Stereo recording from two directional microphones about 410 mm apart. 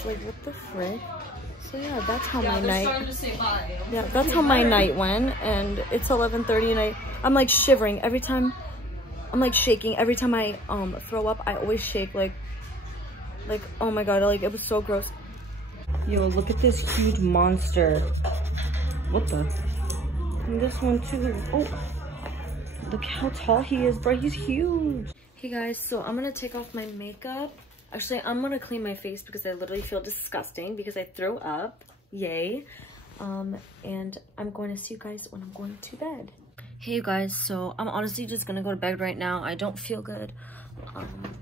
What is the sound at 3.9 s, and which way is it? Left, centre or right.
Speech, centre.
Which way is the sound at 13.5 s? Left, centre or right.
Centre.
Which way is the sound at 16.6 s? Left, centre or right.
Centre.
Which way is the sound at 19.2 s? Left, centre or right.
Centre.